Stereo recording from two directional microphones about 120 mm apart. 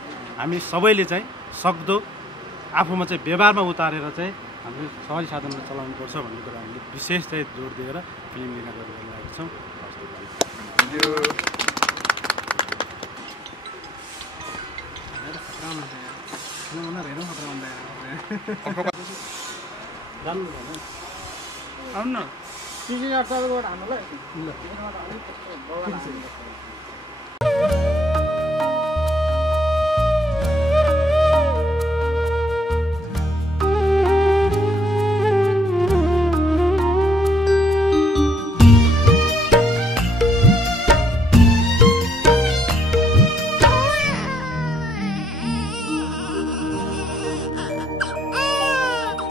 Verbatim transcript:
हामी सबैले चाहिँ सक्दो आफूमा चाहिँ व्यवहारमा उतारेर चाहिँ हामीले सवारी साधनलाई चलाउनु पर्छ भन्ने कुरा हामीले विशेष चाहिँ जोड दिएर फिल्म निर्माण गरिरहेका छौँ।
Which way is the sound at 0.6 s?
15° right (ahead or behind).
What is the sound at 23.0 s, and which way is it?
Speech, 40° right (ahead or behind).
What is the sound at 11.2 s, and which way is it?
Speech, 10° left (ahead or behind).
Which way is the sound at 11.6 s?
10° left (ahead or behind).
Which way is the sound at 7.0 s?
15° right (ahead or behind).